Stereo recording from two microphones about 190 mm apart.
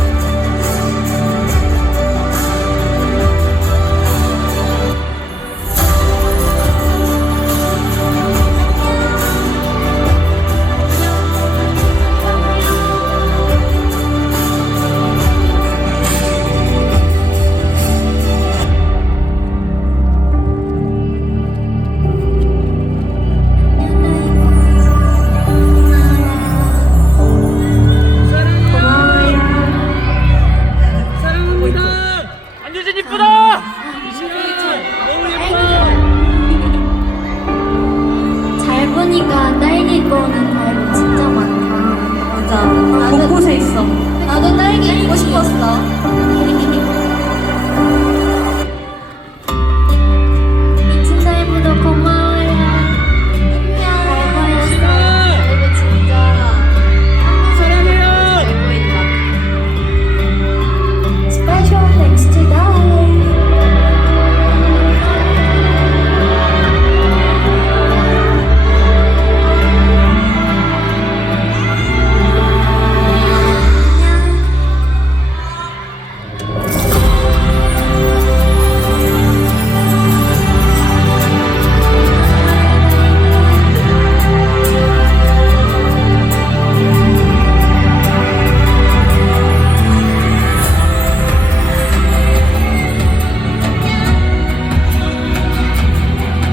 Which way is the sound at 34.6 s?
45° right (ahead or behind).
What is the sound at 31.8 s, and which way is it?
Music, 60° right (ahead or behind).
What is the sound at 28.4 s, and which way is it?
Music, 50° right (ahead or behind).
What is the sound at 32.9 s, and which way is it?
Goat, centre (ahead or behind).